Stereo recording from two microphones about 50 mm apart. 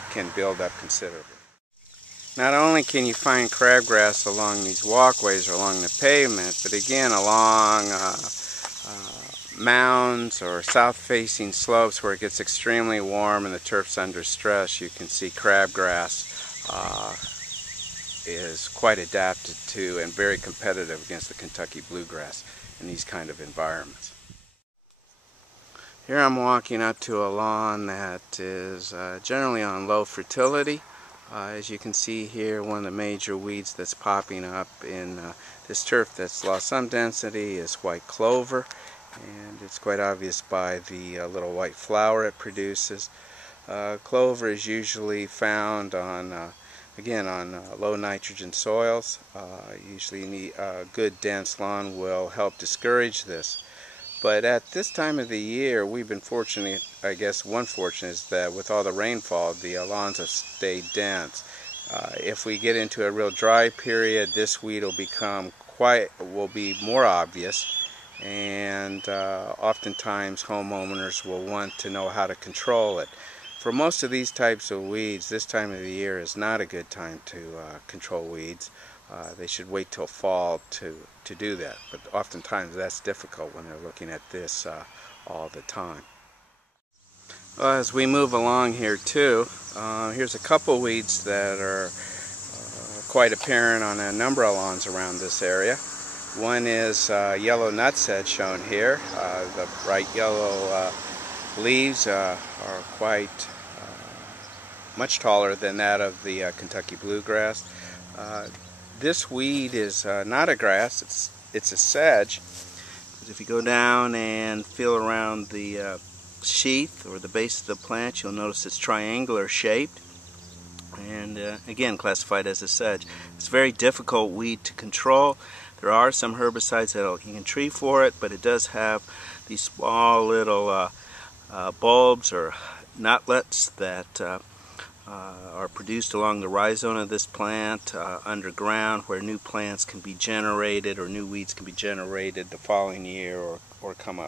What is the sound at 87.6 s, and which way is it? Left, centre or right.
Speech, right.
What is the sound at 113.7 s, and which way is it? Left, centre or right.
Speech, right.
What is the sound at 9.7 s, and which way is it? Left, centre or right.
Speech, centre.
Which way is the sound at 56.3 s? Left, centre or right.
Right.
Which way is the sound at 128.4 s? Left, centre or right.
Right.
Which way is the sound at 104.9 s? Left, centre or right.
Right.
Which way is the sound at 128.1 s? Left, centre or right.
Right.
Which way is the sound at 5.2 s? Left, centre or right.
Right.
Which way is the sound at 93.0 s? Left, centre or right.
Right.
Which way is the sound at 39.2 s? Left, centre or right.
Centre.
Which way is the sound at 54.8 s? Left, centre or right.
Right.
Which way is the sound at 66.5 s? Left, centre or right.
Right.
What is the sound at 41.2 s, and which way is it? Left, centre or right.
Speech, right.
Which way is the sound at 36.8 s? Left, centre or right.
Right.